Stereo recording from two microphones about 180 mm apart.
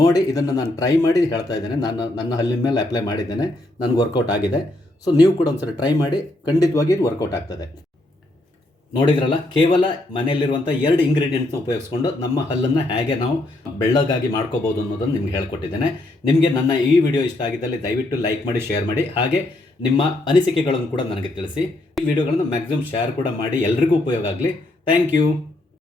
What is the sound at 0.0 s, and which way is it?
Speech, 20° left (ahead or behind).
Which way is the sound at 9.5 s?
25° left (ahead or behind).